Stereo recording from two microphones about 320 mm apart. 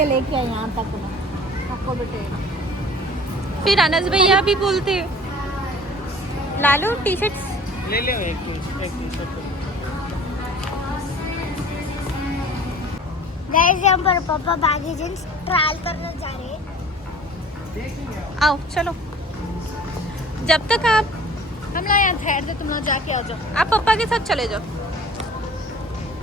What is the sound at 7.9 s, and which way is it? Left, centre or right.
Speech, left.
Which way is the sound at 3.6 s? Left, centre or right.
Centre.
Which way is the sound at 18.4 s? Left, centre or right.
Centre.